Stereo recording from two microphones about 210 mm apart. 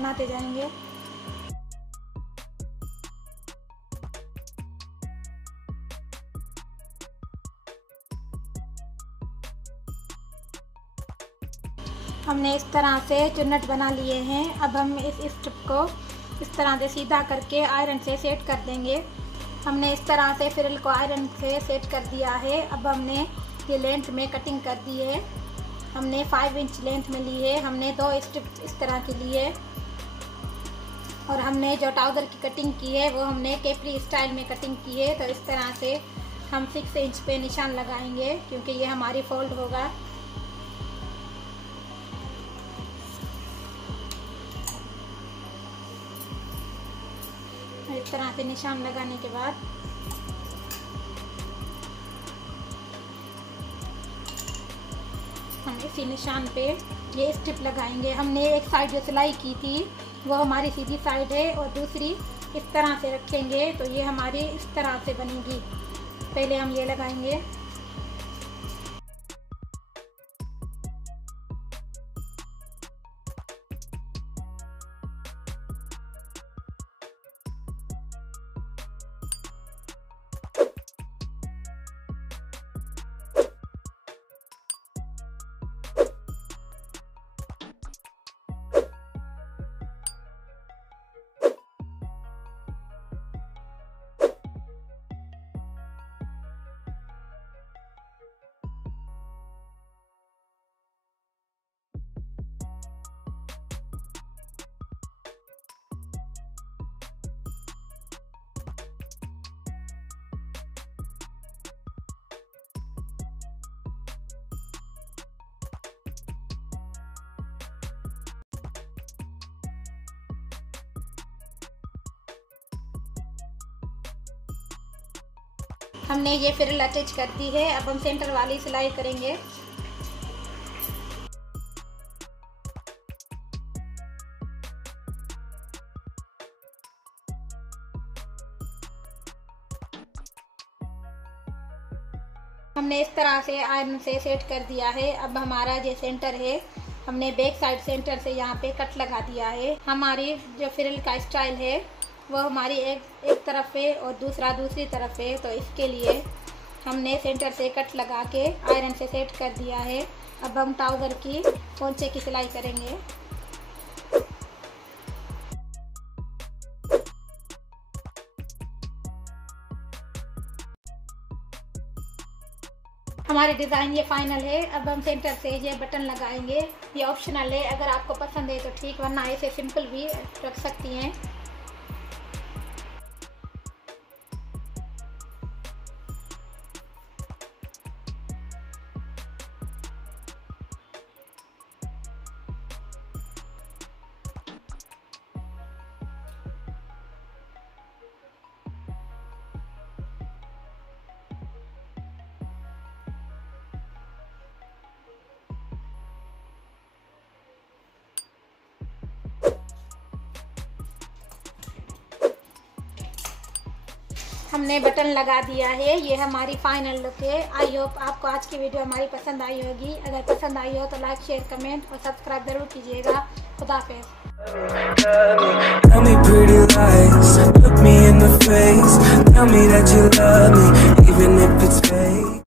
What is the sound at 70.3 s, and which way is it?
Music, centre (ahead or behind).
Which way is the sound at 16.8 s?
Centre (ahead or behind).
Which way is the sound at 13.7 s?
15° right (ahead or behind).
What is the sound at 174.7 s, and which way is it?
A woman's voice, 20° right (ahead or behind).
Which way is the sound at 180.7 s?
Centre (ahead or behind).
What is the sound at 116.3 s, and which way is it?
Music, centre (ahead or behind).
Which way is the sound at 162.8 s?
Centre (ahead or behind).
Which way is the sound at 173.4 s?
Centre (ahead or behind).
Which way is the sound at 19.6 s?
15° right (ahead or behind).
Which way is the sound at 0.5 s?
Centre (ahead or behind).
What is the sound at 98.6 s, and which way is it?
Music, centre (ahead or behind).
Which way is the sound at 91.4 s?
Centre (ahead or behind).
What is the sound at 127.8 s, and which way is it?
A woman's voice, centre (ahead or behind).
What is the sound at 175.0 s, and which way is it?
A woman's voice, centre (ahead or behind).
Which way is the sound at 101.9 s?
Centre (ahead or behind).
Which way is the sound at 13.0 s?
Centre (ahead or behind).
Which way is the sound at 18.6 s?
Centre (ahead or behind).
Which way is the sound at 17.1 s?
15° right (ahead or behind).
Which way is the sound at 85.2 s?
Centre (ahead or behind).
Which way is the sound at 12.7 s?
15° right (ahead or behind).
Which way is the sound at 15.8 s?
Centre (ahead or behind).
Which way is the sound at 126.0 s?
15° right (ahead or behind).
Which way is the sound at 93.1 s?
Centre (ahead or behind).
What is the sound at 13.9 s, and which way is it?
A woman's voice, centre (ahead or behind).